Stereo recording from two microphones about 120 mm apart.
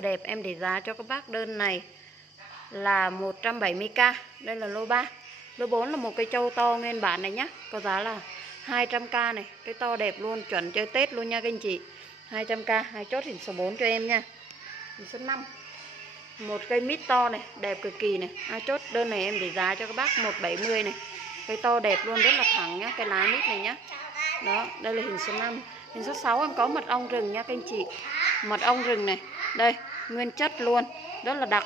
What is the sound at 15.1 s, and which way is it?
Speech, 30° right (ahead or behind).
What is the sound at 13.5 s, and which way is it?
Speech, 15° right (ahead or behind).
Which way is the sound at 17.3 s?
Centre (ahead or behind).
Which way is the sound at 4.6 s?
15° right (ahead or behind).